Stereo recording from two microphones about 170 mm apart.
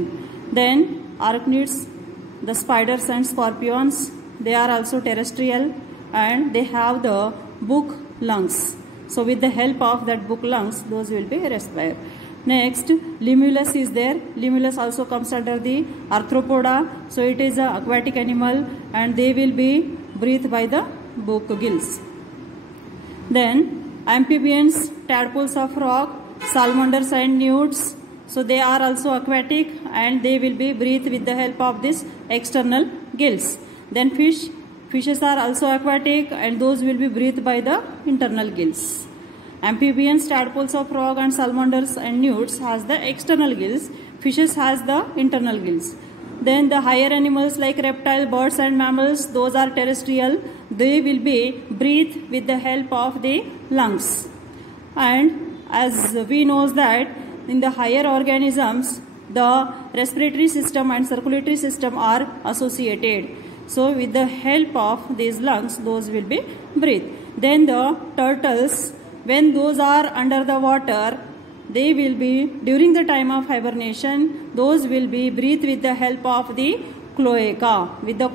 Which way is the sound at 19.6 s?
25° right (ahead or behind).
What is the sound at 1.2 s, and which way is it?
A woman's voice, 25° right (ahead or behind).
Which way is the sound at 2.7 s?
25° right (ahead or behind).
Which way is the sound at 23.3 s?
25° right (ahead or behind).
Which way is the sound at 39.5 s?
25° right (ahead or behind).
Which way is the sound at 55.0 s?
30° right (ahead or behind).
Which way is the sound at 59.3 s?
25° right (ahead or behind).